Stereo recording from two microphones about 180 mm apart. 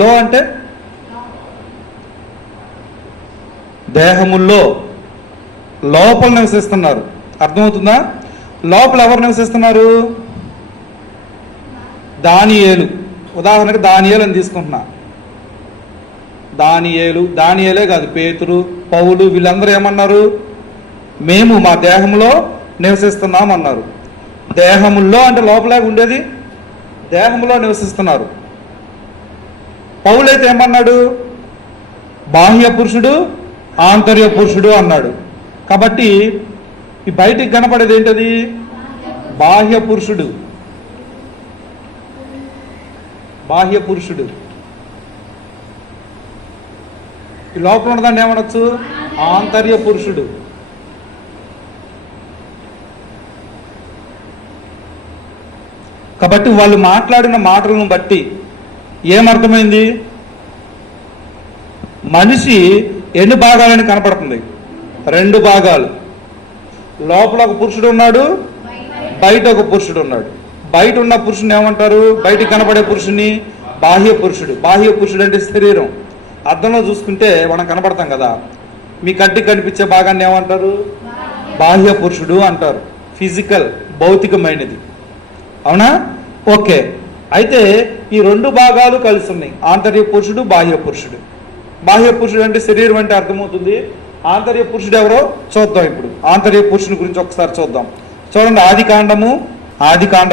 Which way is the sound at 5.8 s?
35° left (ahead or behind).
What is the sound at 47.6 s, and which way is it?
A man's voice, 35° left (ahead or behind).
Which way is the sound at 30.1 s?
35° left (ahead or behind).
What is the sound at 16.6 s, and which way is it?
A man's voice, 35° left (ahead or behind).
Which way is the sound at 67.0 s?
35° left (ahead or behind).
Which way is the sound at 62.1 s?
35° left (ahead or behind).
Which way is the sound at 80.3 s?
35° left (ahead or behind).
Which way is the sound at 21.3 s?
40° left (ahead or behind).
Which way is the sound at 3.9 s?
35° left (ahead or behind).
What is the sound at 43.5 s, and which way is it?
A man's voice, 40° left (ahead or behind).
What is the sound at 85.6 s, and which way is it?
A man's voice, 40° left (ahead or behind).